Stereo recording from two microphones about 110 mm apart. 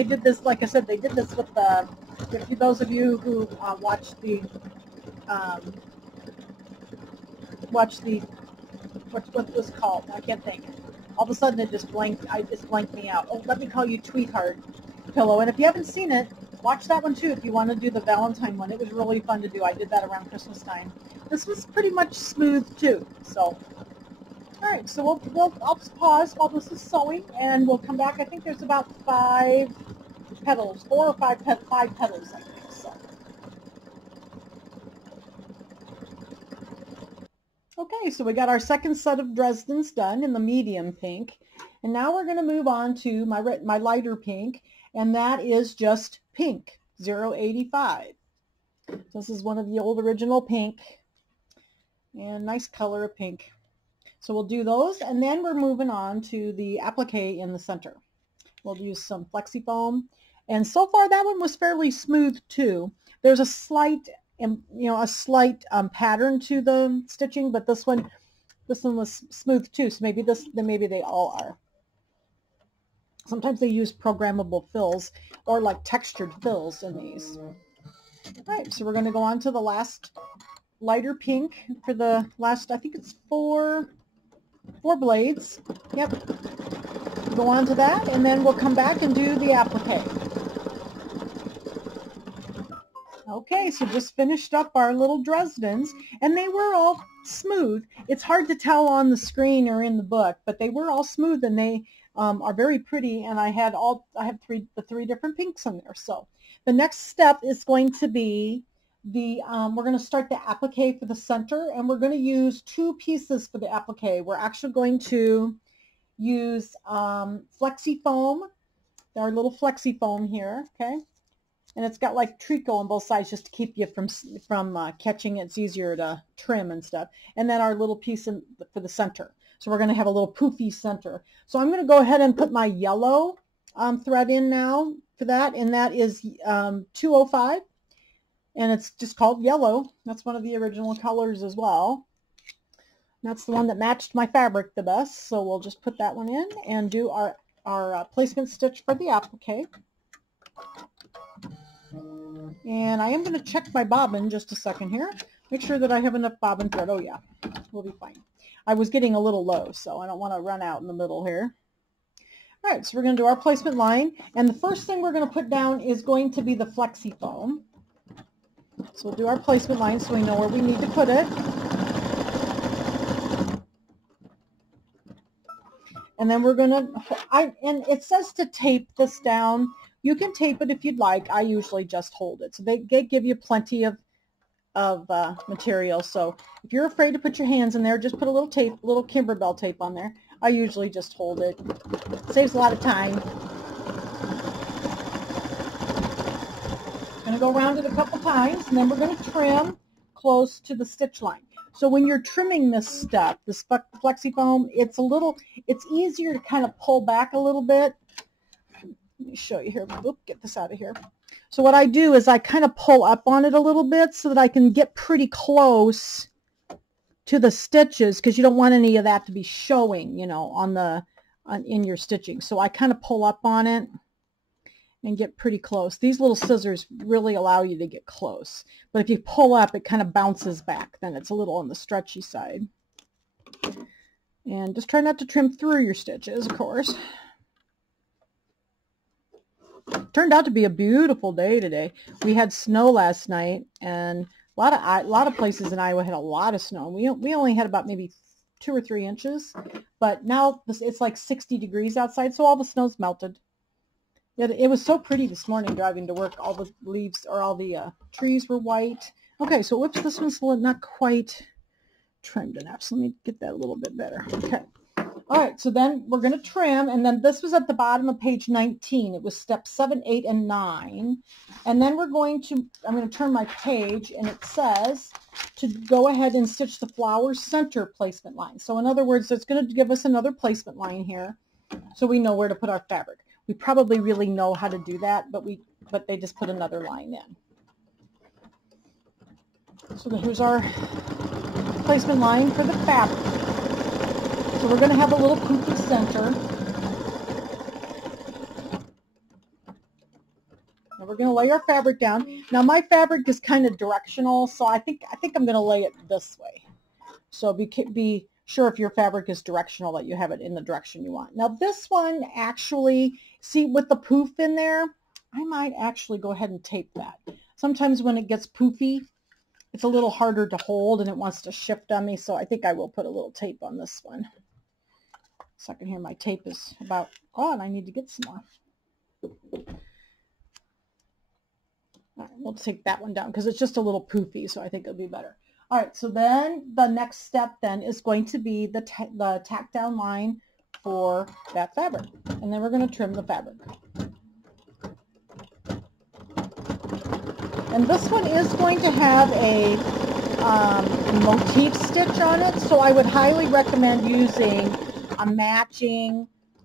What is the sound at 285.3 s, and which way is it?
Speech, 45° right (ahead or behind).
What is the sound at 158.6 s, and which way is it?
Speech, 40° right (ahead or behind).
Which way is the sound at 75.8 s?
35° right (ahead or behind).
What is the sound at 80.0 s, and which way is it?
Speech, centre (ahead or behind).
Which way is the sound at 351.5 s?
40° right (ahead or behind).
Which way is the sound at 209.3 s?
45° right (ahead or behind).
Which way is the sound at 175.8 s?
45° right (ahead or behind).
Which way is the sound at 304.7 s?
35° right (ahead or behind).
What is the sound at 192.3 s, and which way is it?
Speech, 40° right (ahead or behind).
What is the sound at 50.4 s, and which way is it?
Speech, 30° right (ahead or behind).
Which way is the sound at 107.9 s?
15° right (ahead or behind).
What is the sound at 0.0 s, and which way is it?
Speech, 40° right (ahead or behind).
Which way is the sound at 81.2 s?
25° right (ahead or behind).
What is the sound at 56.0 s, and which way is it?
A woman's voice, 30° right (ahead or behind).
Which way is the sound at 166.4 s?
45° right (ahead or behind).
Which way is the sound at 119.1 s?
45° right (ahead or behind).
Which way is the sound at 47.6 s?
35° right (ahead or behind).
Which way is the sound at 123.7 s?
40° right (ahead or behind).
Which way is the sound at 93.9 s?
35° right (ahead or behind).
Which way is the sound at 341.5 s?
45° right (ahead or behind).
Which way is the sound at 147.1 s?
50° right (ahead or behind).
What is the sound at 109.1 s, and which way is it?
Speech, 50° right (ahead or behind).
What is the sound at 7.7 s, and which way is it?
Speech, 50° right (ahead or behind).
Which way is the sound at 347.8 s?
40° right (ahead or behind).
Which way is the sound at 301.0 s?
50° right (ahead or behind).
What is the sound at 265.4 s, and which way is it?
Speech, 45° right (ahead or behind).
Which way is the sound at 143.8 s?
20° right (ahead or behind).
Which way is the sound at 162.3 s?
35° right (ahead or behind).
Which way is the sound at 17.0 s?
45° right (ahead or behind).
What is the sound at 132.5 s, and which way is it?
Speech, 30° right (ahead or behind).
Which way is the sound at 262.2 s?
30° right (ahead or behind).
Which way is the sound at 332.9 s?
45° right (ahead or behind).